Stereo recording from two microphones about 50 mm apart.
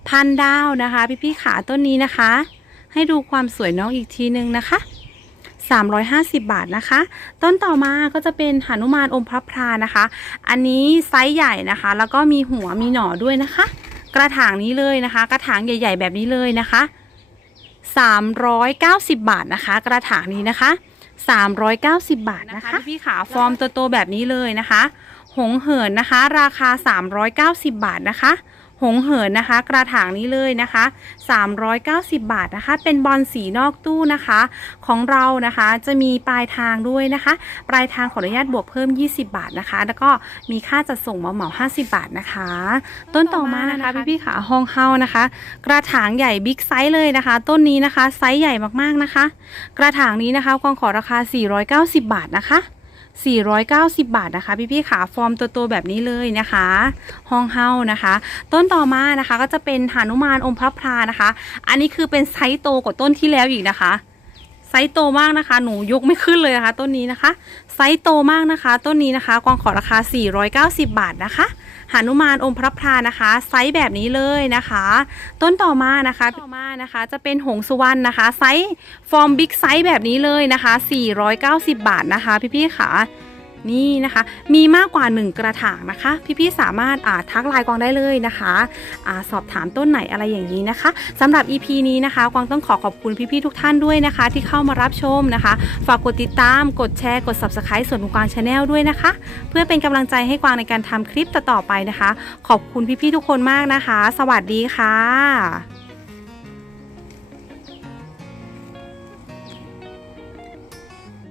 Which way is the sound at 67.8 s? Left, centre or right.
Right.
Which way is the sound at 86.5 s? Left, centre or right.
Centre.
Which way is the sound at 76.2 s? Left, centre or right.
Centre.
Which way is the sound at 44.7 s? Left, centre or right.
Right.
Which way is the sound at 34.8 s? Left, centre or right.
Right.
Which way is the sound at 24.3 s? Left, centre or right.
Right.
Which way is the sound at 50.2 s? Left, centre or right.
Right.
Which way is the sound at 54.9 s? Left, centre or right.
Centre.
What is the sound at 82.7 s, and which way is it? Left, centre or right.
A woman's voice, centre.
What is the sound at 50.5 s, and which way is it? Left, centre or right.
Speech, right.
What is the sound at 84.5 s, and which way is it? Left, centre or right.
A woman's voice, centre.